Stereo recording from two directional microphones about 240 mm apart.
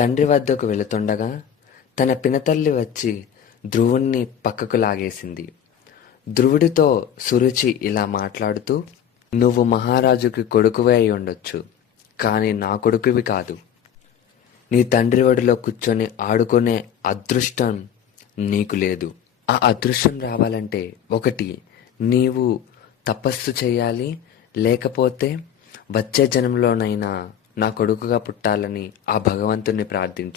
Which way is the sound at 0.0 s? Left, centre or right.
Left.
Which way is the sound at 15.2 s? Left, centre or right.
Left.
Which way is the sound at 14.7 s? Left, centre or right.
Left.